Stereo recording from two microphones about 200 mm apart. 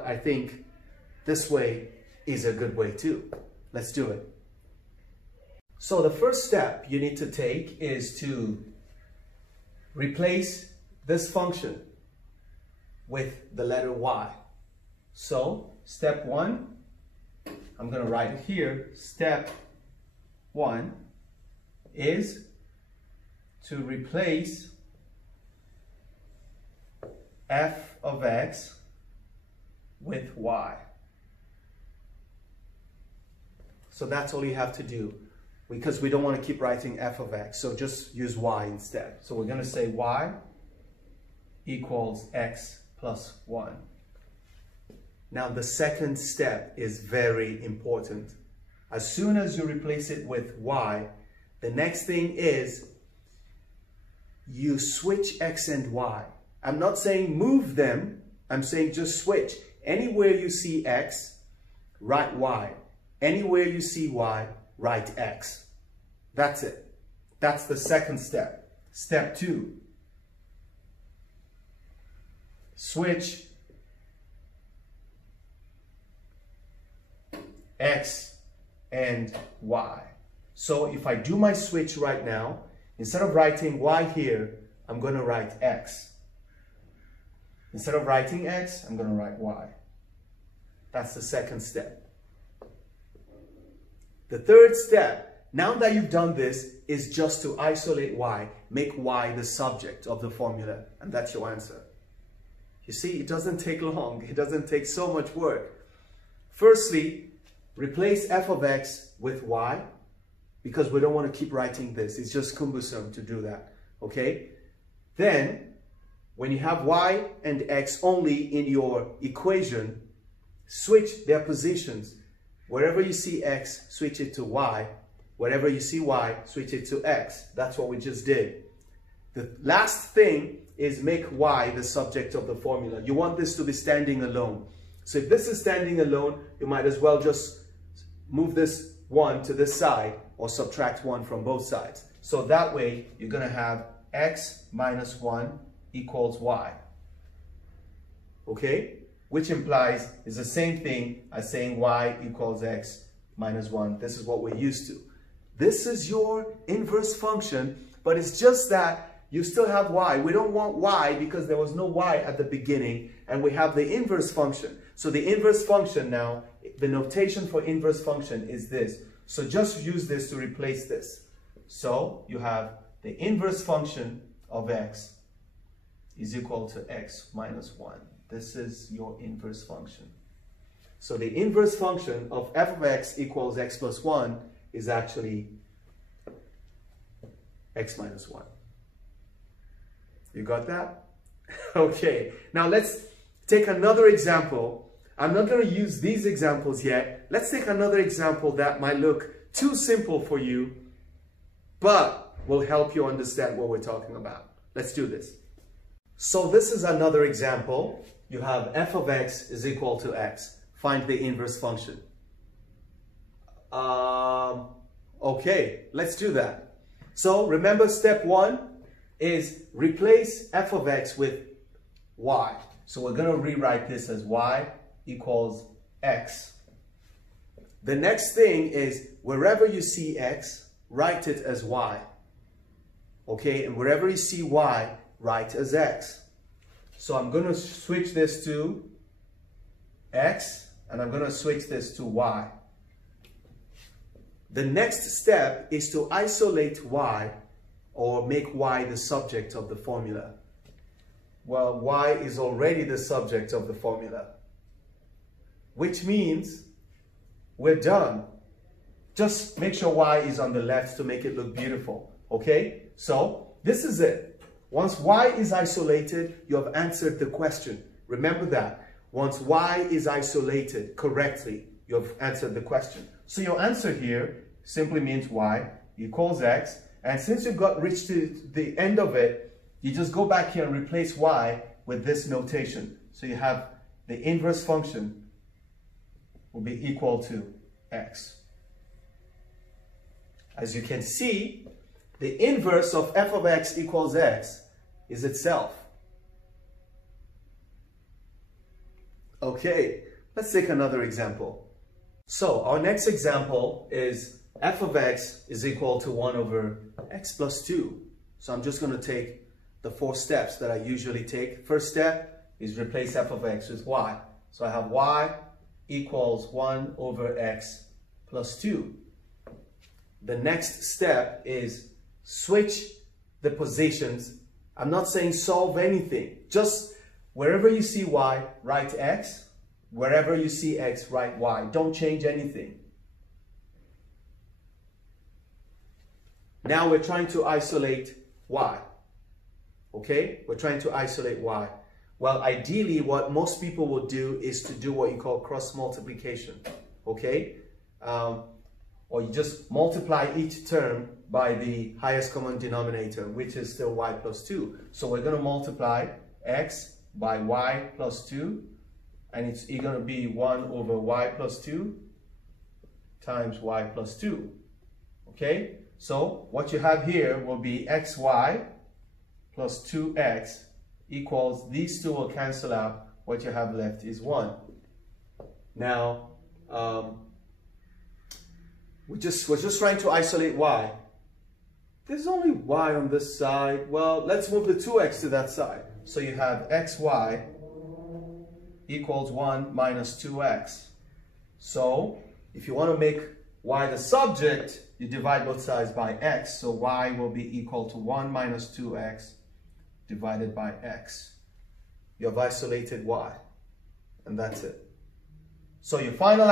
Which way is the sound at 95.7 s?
10° right (ahead or behind).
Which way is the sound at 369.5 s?
10° right (ahead or behind).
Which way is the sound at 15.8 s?
15° right (ahead or behind).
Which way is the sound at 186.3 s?
5° right (ahead or behind).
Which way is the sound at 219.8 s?
15° right (ahead or behind).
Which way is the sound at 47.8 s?
15° right (ahead or behind).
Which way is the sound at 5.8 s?
15° right (ahead or behind).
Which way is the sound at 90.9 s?
15° right (ahead or behind).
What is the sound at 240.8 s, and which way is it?
A man's voice, 15° right (ahead or behind).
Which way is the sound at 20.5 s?
10° right (ahead or behind).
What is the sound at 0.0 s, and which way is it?
A man's voice, 15° right (ahead or behind).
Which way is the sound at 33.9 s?
15° right (ahead or behind).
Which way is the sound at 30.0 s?
5° right (ahead or behind).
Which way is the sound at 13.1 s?
15° right (ahead or behind).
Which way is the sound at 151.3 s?
5° right (ahead or behind).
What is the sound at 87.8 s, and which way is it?
Speech, 10° right (ahead or behind).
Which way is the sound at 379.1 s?
15° right (ahead or behind).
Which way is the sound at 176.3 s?
Centre (ahead or behind).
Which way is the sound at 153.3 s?
5° right (ahead or behind).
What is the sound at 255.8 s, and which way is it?
Speech, 15° right (ahead or behind).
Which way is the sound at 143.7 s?
5° right (ahead or behind).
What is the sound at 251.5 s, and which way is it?
Speech, 15° right (ahead or behind).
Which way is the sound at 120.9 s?
15° right (ahead or behind).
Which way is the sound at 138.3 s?
15° right (ahead or behind).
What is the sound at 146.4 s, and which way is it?
Speech, 10° right (ahead or behind).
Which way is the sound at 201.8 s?
15° right (ahead or behind).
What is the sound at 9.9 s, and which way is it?
Speech, 15° right (ahead or behind).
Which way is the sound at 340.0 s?
15° right (ahead or behind).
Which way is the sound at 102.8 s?
15° right (ahead or behind).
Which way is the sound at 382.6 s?
15° right (ahead or behind).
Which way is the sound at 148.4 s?
15° right (ahead or behind).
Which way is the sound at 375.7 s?
10° right (ahead or behind).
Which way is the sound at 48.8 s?
10° right (ahead or behind).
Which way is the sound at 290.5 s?
15° right (ahead or behind).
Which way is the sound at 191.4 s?
10° right (ahead or behind).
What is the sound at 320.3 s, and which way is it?
A man's voice, 15° right (ahead or behind).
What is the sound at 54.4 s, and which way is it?
Speech, 15° right (ahead or behind).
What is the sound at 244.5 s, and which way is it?
Speech, 15° right (ahead or behind).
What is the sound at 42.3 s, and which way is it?
Speech, 5° right (ahead or behind).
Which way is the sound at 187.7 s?
10° right (ahead or behind).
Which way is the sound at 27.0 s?
Centre (ahead or behind).